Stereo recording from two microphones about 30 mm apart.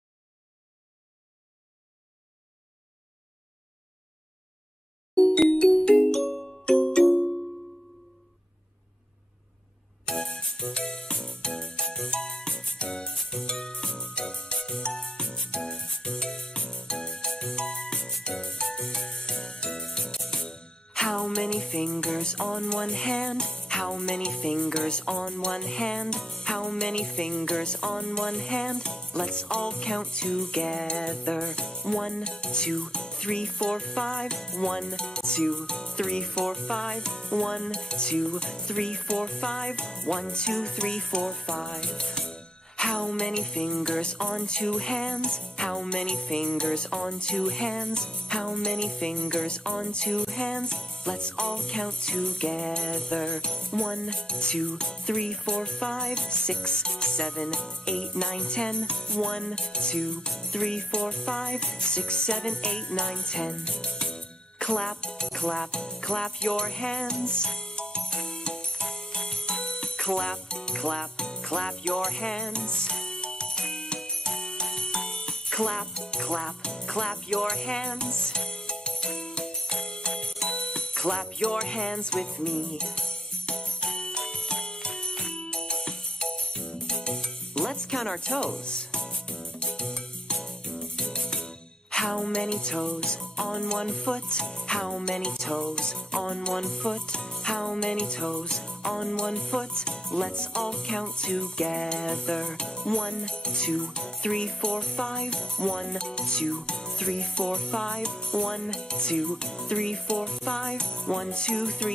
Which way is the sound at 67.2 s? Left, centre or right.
Left.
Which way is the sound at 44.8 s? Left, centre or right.
Left.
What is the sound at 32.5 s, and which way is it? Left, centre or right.
Music, left.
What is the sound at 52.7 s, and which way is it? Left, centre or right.
Jingle bell, left.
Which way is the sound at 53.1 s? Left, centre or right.
Left.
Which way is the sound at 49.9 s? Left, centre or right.
Left.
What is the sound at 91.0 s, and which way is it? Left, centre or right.
Music, left.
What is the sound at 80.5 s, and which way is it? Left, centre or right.
Jingle bell, left.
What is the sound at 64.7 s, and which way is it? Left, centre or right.
Music, centre.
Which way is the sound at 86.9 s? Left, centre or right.
Left.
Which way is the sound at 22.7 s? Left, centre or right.
Left.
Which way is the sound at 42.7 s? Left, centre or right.
Left.